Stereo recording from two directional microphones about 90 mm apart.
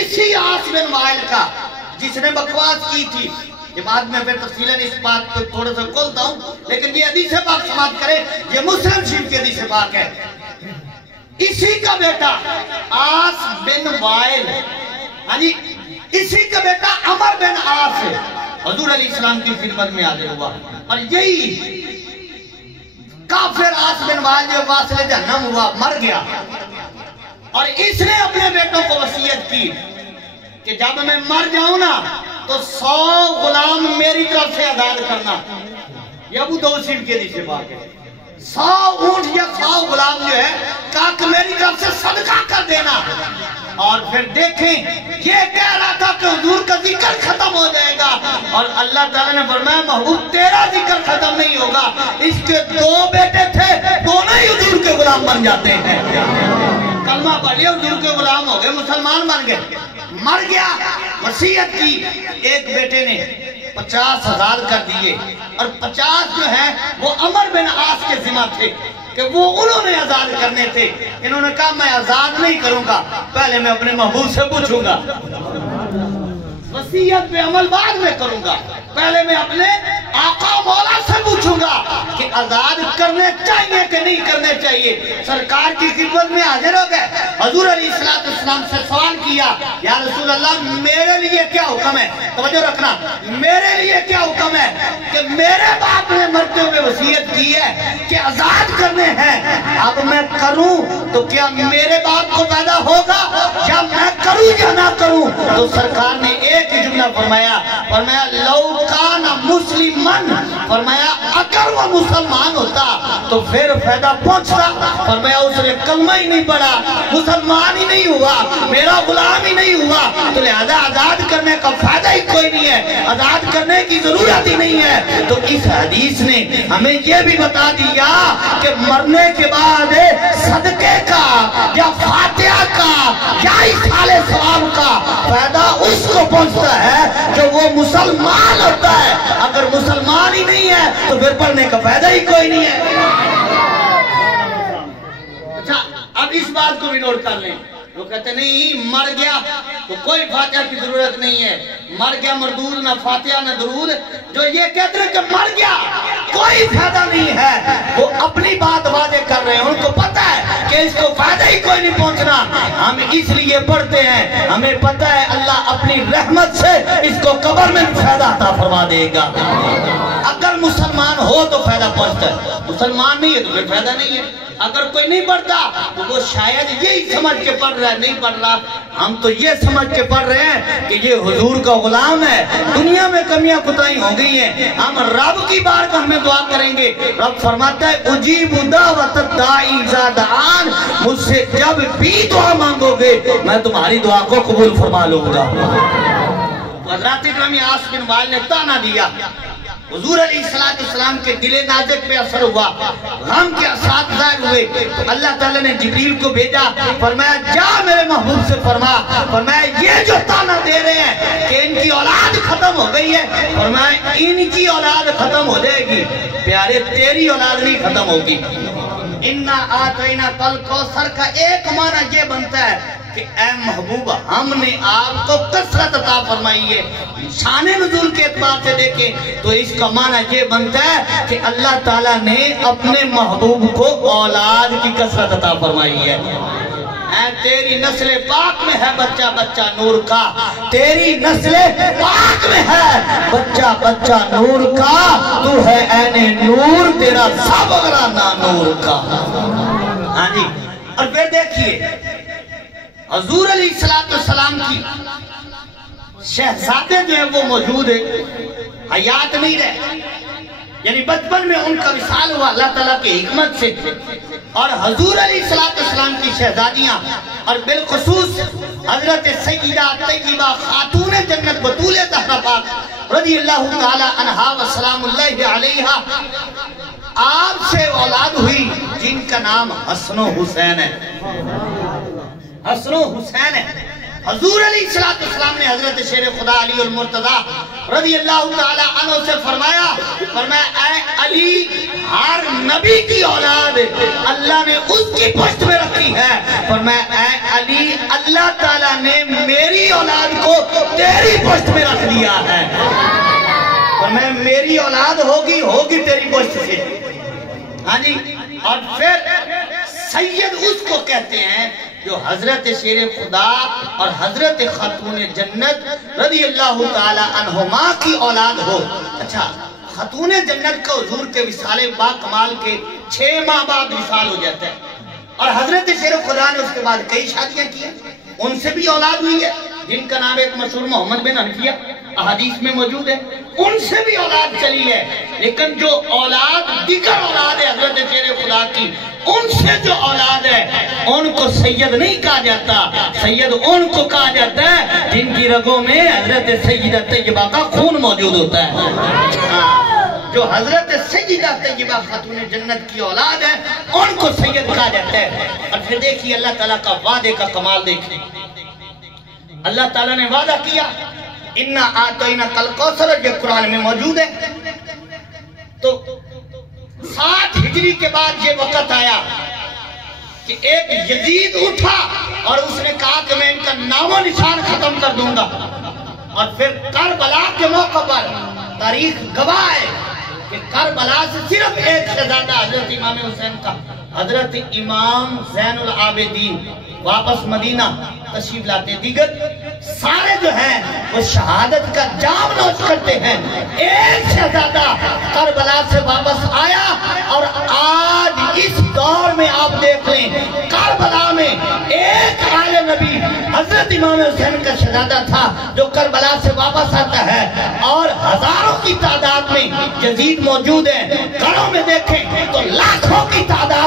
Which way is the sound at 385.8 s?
65° right (ahead or behind).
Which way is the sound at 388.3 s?
50° right (ahead or behind).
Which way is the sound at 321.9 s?
40° right (ahead or behind).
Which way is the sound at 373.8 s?
60° right (ahead or behind).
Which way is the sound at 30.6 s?
35° right (ahead or behind).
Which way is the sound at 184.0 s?
50° right (ahead or behind).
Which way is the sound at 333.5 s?
50° right (ahead or behind).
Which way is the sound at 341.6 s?
90° right.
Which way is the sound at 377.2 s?
60° right (ahead or behind).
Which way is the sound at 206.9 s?
35° right (ahead or behind).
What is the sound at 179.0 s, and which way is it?
A man's voice, 50° right (ahead or behind).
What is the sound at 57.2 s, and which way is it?
A man's voice, 40° right (ahead or behind).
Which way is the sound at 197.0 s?
45° right (ahead or behind).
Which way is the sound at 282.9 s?
30° right (ahead or behind).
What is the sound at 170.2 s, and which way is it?
A man's voice, 60° right (ahead or behind).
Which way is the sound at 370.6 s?
50° right (ahead or behind).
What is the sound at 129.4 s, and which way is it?
A man's voice, 35° right (ahead or behind).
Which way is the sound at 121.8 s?
45° right (ahead or behind).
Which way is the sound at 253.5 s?
50° right (ahead or behind).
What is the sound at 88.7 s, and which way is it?
A man's voice, 70° right (ahead or behind).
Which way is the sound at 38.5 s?
25° right (ahead or behind).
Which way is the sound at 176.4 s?
55° right (ahead or behind).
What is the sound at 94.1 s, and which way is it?
A man's voice, 40° right (ahead or behind).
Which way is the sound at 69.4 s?
50° right (ahead or behind).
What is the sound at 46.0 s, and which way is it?
Speech, 40° right (ahead or behind).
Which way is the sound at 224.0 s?
45° right (ahead or behind).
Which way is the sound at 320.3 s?
40° right (ahead or behind).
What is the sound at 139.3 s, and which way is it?
Chatter, 55° right (ahead or behind).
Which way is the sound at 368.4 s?
45° right (ahead or behind).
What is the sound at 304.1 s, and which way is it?
A man's voice, 40° right (ahead or behind).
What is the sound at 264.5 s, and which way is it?
A man's voice, 45° right (ahead or behind).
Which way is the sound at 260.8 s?
55° right (ahead or behind).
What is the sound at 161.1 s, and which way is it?
A man's voice, 55° right (ahead or behind).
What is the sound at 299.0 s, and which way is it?
Speech, 35° right (ahead or behind).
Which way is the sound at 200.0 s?
45° right (ahead or behind).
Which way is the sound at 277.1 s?
45° right (ahead or behind).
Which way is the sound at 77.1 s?
45° right (ahead or behind).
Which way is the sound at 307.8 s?
40° right (ahead or behind).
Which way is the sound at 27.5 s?
35° right (ahead or behind).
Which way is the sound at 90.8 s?
55° right (ahead or behind).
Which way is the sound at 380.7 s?
65° right (ahead or behind).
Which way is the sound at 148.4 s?
45° right (ahead or behind).